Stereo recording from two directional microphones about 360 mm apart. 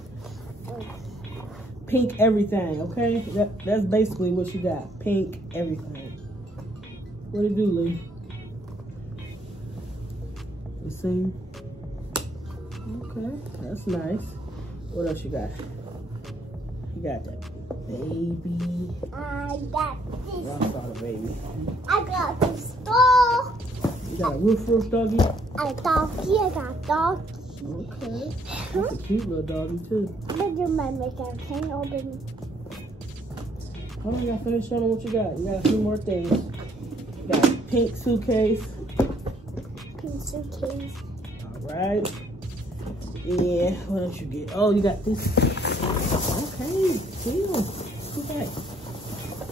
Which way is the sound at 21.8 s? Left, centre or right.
Centre.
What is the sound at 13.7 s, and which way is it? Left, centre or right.
A woman's voice, centre.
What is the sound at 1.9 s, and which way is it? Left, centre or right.
A woman's voice, centre.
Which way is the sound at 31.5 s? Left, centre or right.
Centre.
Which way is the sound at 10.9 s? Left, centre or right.
Centre.